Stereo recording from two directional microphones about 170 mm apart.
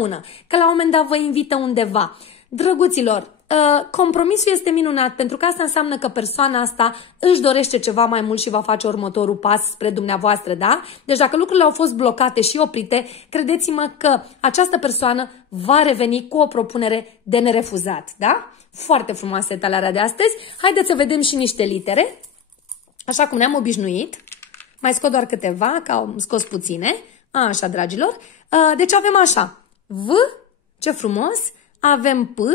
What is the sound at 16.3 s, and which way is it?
A woman's voice, 35° left (ahead or behind).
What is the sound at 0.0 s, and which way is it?
A woman's voice, 40° left (ahead or behind).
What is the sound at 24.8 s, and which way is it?
A woman's voice, 50° left (ahead or behind).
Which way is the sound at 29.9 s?
30° left (ahead or behind).